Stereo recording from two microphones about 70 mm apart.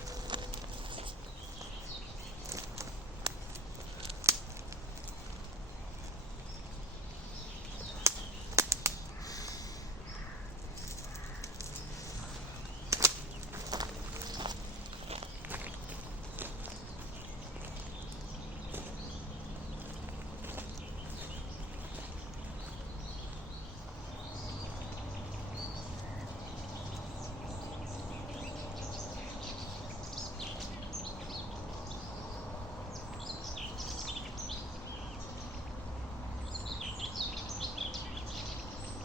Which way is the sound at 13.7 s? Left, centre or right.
Right.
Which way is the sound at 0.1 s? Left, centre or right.
Right.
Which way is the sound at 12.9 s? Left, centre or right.
Right.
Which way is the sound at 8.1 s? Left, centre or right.
Right.